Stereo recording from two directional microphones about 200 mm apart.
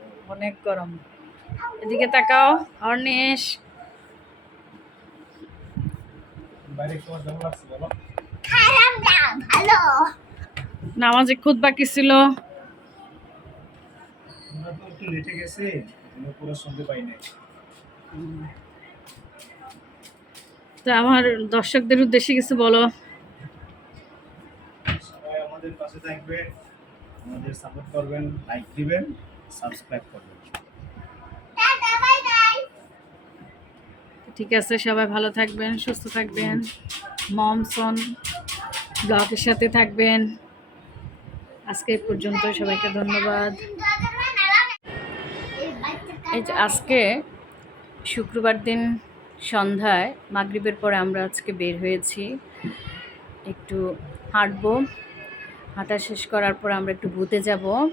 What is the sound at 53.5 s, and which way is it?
A woman's voice, 5° left (ahead or behind).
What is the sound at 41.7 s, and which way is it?
A woman's voice, 10° left (ahead or behind).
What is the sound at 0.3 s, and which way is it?
Speech, centre (ahead or behind).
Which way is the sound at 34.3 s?
5° left (ahead or behind).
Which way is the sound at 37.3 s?
15° left (ahead or behind).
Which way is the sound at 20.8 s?
5° left (ahead or behind).